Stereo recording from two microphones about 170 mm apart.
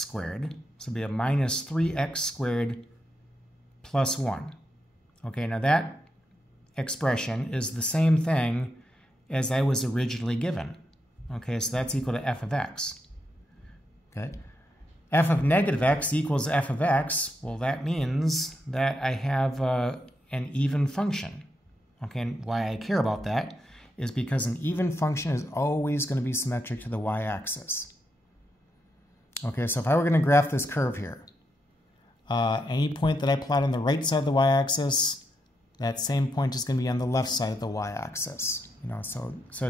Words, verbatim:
squared. So it'll be a minus three x squared plus one. Okay, now that expression is the same thing as I was originally given. Okay, so that's equal to f of x. Okay, f of negative x equals f of x. Well, that means that I have uh, an even function. Okay, and why I care about that is because an even function is always going to be symmetric to the y-axis. Okay, so if I were going to graph this curve here, uh, any point that I plot on the right side of the y-axis, that same point is going to be on the left side of the y-axis. You know, so so.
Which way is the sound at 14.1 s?
15° left (ahead or behind).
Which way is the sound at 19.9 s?
5° left (ahead or behind).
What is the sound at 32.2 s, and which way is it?
Speech, 25° left (ahead or behind).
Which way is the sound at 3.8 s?
5° left (ahead or behind).